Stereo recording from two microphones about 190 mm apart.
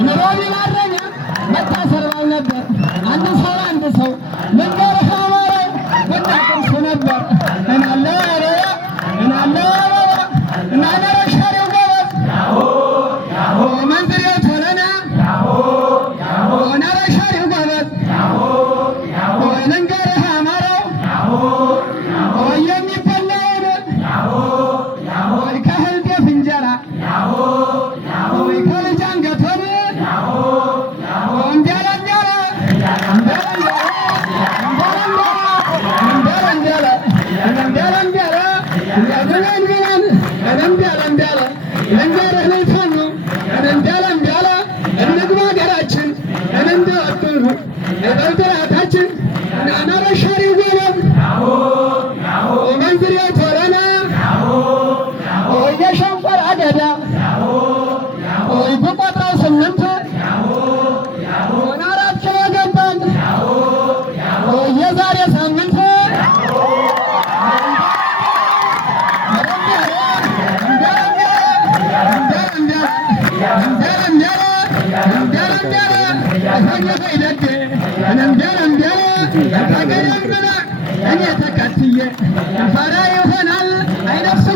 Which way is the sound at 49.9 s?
70° left (ahead or behind).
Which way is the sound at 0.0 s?
25° left (ahead or behind).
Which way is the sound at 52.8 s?
85° left.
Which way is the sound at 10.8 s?
35° left (ahead or behind).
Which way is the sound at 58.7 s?
25° left (ahead or behind).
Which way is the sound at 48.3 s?
75° left (ahead or behind).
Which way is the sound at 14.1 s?
65° left (ahead or behind).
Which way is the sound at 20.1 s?
45° left (ahead or behind).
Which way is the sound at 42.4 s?
75° left (ahead or behind).